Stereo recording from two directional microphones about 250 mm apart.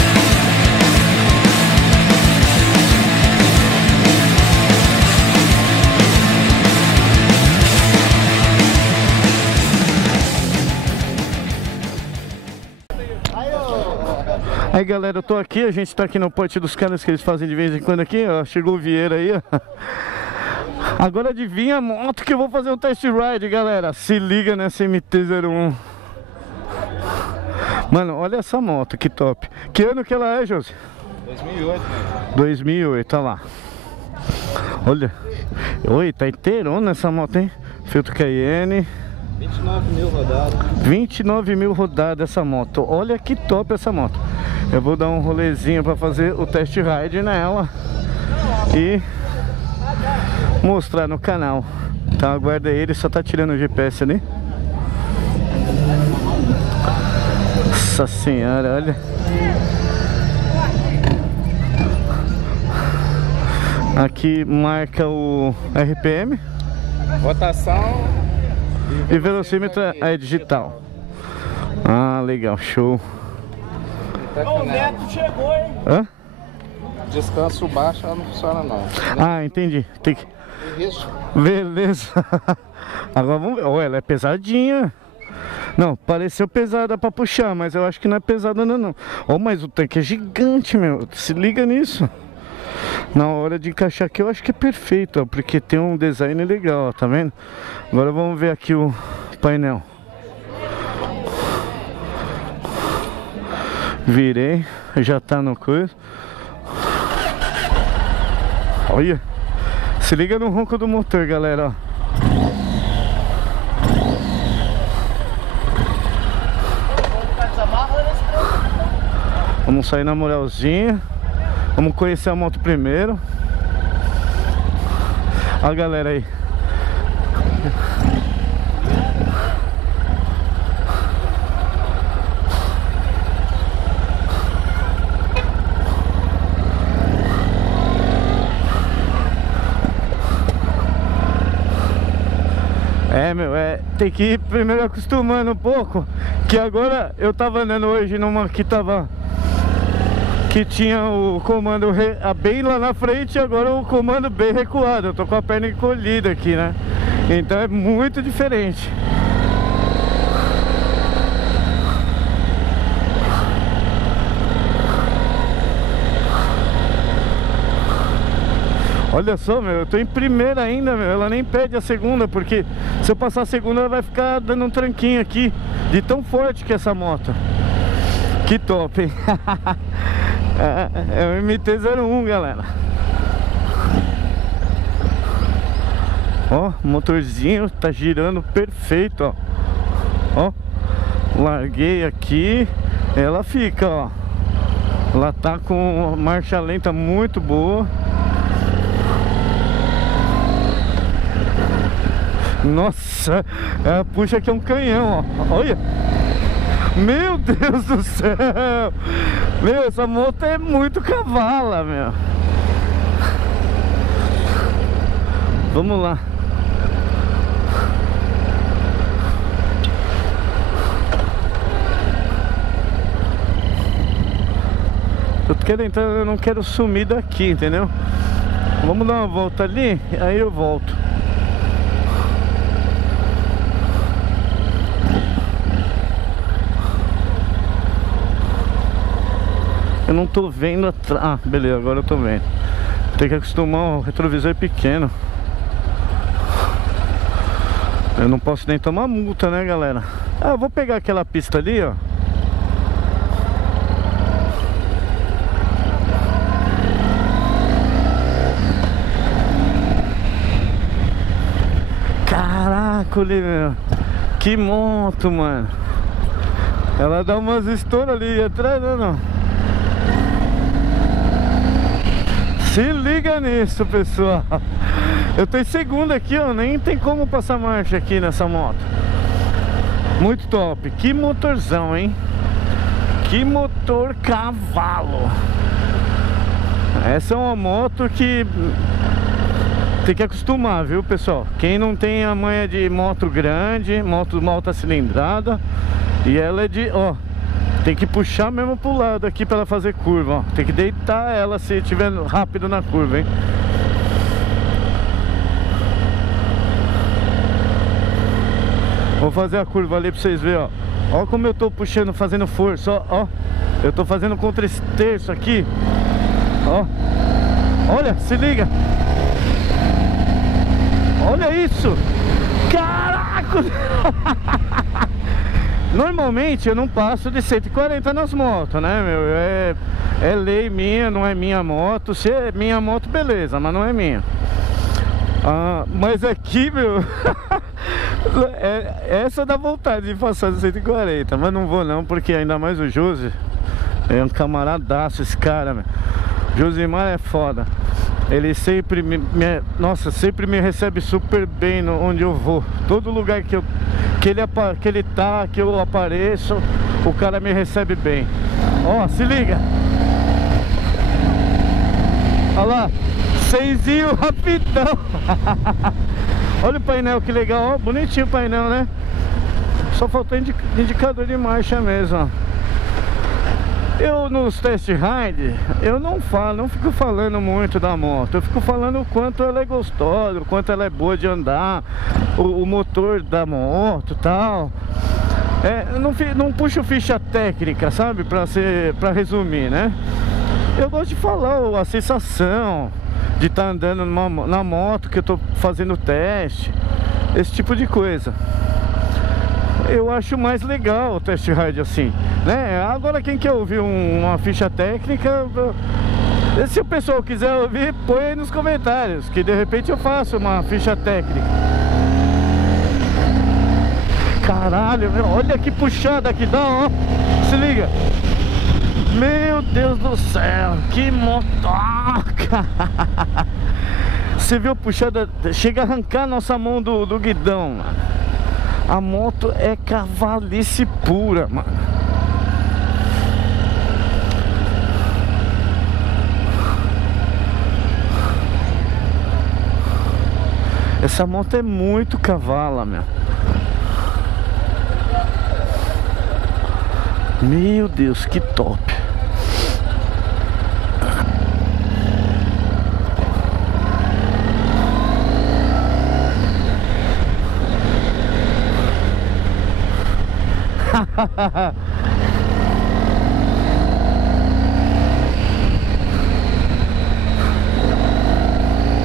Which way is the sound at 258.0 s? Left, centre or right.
Centre.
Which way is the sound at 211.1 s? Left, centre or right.
Centre.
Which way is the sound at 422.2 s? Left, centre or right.
Centre.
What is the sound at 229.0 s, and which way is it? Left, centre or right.
Speech, centre.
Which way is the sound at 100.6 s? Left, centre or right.
Centre.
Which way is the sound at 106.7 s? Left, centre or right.
Centre.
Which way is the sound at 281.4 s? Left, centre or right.
Centre.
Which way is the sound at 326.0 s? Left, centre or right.
Centre.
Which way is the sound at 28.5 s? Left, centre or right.
Centre.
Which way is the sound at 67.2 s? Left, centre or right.
Centre.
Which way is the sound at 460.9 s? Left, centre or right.
Centre.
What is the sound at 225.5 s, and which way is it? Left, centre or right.
Speech, centre.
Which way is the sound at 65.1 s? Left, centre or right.
Right.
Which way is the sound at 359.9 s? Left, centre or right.
Centre.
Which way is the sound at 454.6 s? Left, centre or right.
Centre.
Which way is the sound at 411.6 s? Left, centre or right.
Centre.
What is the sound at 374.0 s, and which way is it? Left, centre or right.
Speech, centre.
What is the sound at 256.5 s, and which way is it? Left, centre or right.
Vehicle, centre.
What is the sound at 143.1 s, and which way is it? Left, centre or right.
Speech, centre.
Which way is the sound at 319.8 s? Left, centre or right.
Centre.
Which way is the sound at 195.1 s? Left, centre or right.
Centre.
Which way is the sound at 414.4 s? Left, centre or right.
Centre.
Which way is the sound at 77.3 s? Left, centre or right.
Right.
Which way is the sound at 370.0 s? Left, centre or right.
Centre.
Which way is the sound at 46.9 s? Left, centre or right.
Centre.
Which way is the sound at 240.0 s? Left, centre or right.
Centre.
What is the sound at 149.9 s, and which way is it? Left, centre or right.
Vehicle, centre.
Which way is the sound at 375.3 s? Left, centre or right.
Centre.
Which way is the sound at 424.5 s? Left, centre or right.
Centre.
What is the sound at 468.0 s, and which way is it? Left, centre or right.
Vehicle, centre.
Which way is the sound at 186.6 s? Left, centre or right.
Centre.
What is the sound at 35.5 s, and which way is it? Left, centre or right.
A man's voice, centre.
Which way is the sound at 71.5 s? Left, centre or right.
Centre.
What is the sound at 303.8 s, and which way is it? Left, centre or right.
Vehicle, centre.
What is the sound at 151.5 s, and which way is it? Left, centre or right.
Speech, centre.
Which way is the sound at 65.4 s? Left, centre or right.
Centre.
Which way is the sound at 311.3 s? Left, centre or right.
Centre.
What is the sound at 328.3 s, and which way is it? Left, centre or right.
Speech, centre.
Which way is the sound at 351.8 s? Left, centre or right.
Centre.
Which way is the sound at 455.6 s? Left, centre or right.
Centre.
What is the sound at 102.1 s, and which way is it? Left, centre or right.
Mechanisms, centre.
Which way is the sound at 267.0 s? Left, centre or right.
Centre.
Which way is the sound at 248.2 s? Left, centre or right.
Centre.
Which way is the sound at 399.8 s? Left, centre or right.
Centre.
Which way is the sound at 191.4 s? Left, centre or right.
Centre.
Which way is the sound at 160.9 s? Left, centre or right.
Centre.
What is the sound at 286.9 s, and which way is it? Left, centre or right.
Speech, centre.